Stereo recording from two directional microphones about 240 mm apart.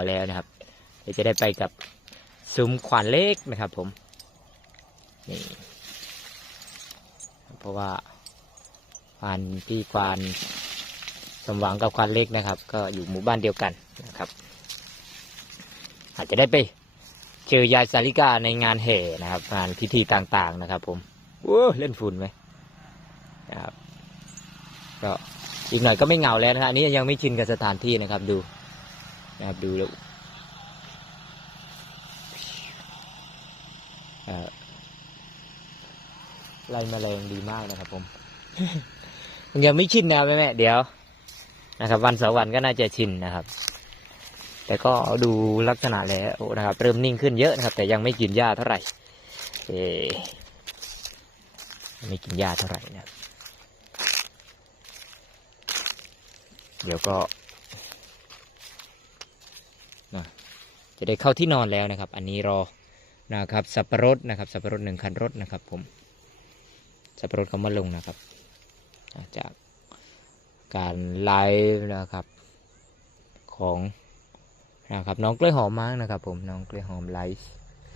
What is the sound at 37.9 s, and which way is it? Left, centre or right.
Speech, left.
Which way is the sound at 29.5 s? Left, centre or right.
Centre.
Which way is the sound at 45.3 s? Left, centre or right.
Centre.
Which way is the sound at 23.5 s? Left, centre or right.
Centre.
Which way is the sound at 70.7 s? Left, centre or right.
Left.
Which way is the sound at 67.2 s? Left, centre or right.
Left.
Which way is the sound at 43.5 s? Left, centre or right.
Centre.